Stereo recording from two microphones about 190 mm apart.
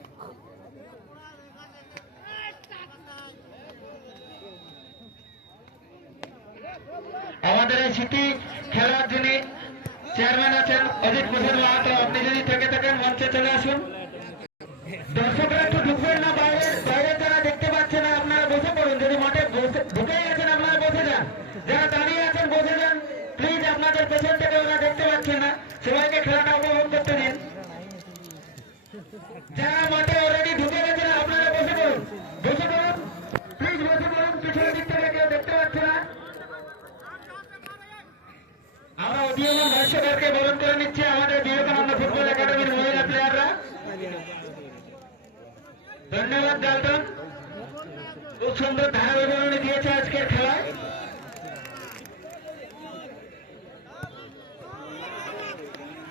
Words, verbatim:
আমাদের এই সিটি খেলার যিনি চেয়ারম্যান আছেন অজিত প্রসাদ মাহাতো, আপনি যদি থেকে থাকেন মঞ্চে চলে আসুন। দর্শকরা একটু ঢুকবেন না, বাইরে বাইরে যারা দেখতে পাচ্ছেন না আপনারা বসে পড়ুন। যদি মাঠে ঢুকে গেছেন আপনারা বসে যান, যারা দাঁড়িয়ে আছেন বসে যান প্লিজ। আপনাদের পেছন থেকে ওরা দেখতে পাচ্ছেন না, সবাইকে খেলাটা উপভোগ করতে দিন। যারা মাঠে অলরেডি ঢুকে গেছেন আপনারা বসে পড়ুন, বসে পড়ুন প্লিজ, বসে পড়ুন। পিছনের দিক থেকে কেউ দেখতে পাচ্ছে না। আমরা উদীয়মান ভাষ্যকারকে বরণ করে নিচ্ছি আমাদের বিবেকানন্দ ফুটবল একাডেমির মহিলা প্লেয়াররা। ধন্যবাদ ডালটন, খুব সুন্দর ধারা বিবরণী দিয়েছে আজকের খেলায়।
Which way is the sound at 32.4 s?
65° left (ahead or behind).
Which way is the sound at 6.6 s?
55° left (ahead or behind).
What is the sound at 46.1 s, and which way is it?
Mantra, 65° left (ahead or behind).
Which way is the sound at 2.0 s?
50° left (ahead or behind).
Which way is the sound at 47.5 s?
20° left (ahead or behind).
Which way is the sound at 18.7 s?
65° left (ahead or behind).